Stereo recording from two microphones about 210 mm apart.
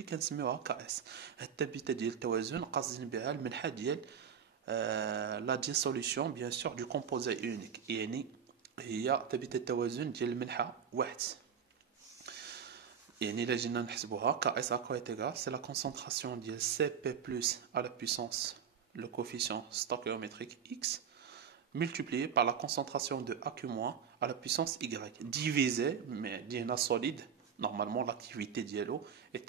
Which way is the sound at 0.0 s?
50° right (ahead or behind).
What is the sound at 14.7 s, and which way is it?
Speech, 50° right (ahead or behind).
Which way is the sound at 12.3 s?
50° right (ahead or behind).